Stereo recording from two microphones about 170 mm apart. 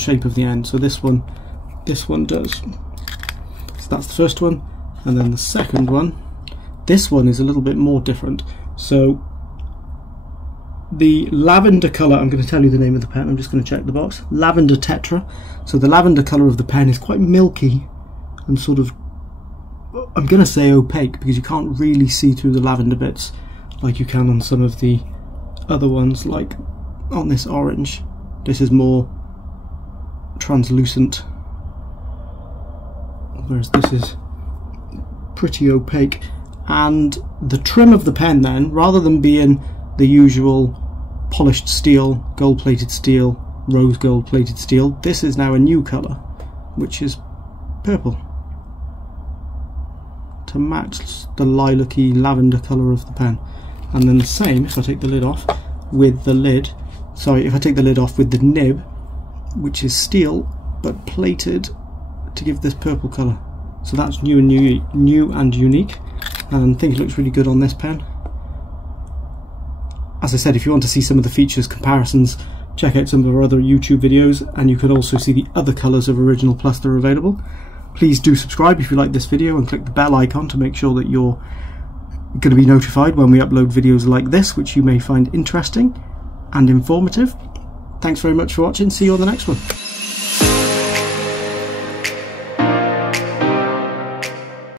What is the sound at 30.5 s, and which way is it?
Speech, 20° left (ahead or behind).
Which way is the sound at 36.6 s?
20° left (ahead or behind).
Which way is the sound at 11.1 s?
45° left (ahead or behind).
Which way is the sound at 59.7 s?
20° left (ahead or behind).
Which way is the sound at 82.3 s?
15° left (ahead or behind).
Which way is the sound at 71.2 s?
20° left (ahead or behind).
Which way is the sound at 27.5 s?
20° left (ahead or behind).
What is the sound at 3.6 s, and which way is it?
Speech, 30° left (ahead or behind).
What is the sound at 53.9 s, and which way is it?
Speech, 35° left (ahead or behind).